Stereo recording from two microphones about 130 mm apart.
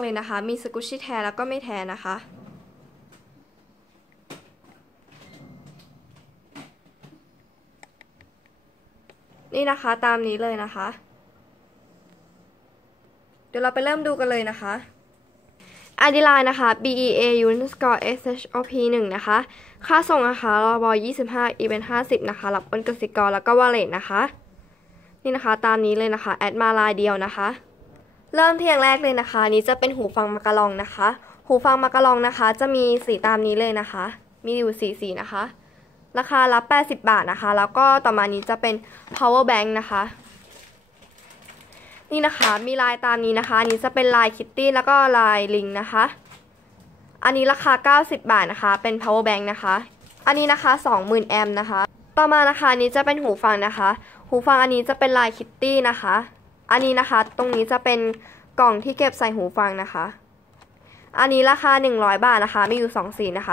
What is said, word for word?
เลยนะคะมีสกูชี่แท้แล้วก็ไม่แท้นะคะนี่นะคะตามนี้เลยนะคะเดี๋ยวเราไปเริ่มดูกันเลยนะคะ ไอ ดี ไลน์ นะคะ บี อี เอ ยู underscore เอส เอช โอ พี หนึ่ง นะคะค่าส่งนะคะรอบยี่สิบห้า อีเวนต์ห้าสิบนะคะรับโอนกสิกรแล้วก็วอลเล็ตนะคะนี่นะคะตามนี้เลยนะคะแอดมาลายเดียวนะคะเริ่มที่อย่างแรกเลยนะคะนี้จะเป็นหูฟังมากะลองนะคะหูฟังมากะลองนะคะจะมีสีตามนี้เลยนะคะมีอยู่สี่สีนะคะราคาละแปดสิบบาทนะคะแล้วก็ต่อมานี้จะเป็น power bank นะคะนี่นะคะมีลายตามนี้นะคะอันนี้จะเป็นลายคิตตี้แล้วก็ลายลิงนะคะอันนี้ราคาเก้าสิบบาทนะคะเป็น power bank นะคะอันนี้นะคะ สองหมื่น แอมป์นะคะต่อมานะคะอันนี้จะเป็นหูฟังนะคะหูฟังอันนี้จะเป็นลายคิตตี้นะคะอันนี้นะคะตรงนี้จะเป็นกล่องที่เก็บใส่หูฟังนะคะอันนี้ราคาหนึ่งร้อยบาทนะคะมีอยู่สองสีนะคะ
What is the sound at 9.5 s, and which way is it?
A woman's voice, 15° left (ahead or behind).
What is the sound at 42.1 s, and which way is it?
A woman's voice, 15° left (ahead or behind).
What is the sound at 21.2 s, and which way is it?
A woman's voice, 5° left (ahead or behind).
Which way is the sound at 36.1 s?
15° left (ahead or behind).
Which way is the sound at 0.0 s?
5° right (ahead or behind).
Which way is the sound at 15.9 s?
5° left (ahead or behind).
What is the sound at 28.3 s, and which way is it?
A woman's voice, 20° left (ahead or behind).